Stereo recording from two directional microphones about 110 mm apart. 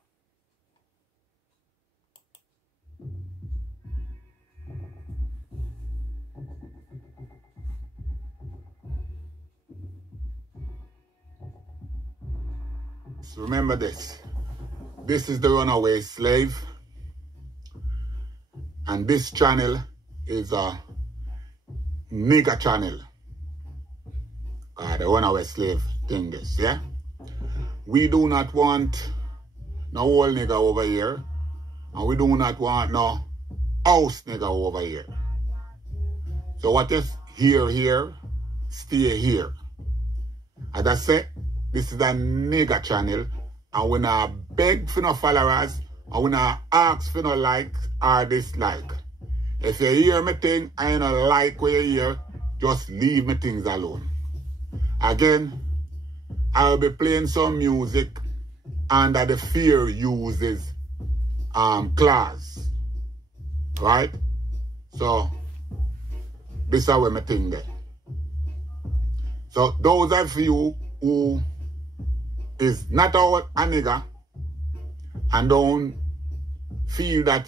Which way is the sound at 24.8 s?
35° right (ahead or behind).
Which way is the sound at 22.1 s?
35° right (ahead or behind).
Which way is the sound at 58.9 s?
35° right (ahead or behind).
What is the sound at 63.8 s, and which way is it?
Speech, 35° right (ahead or behind).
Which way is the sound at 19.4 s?
35° right (ahead or behind).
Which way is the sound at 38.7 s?
35° right (ahead or behind).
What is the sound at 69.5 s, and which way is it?
Speech, 35° right (ahead or behind).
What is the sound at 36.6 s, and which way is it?
Speech, 35° right (ahead or behind).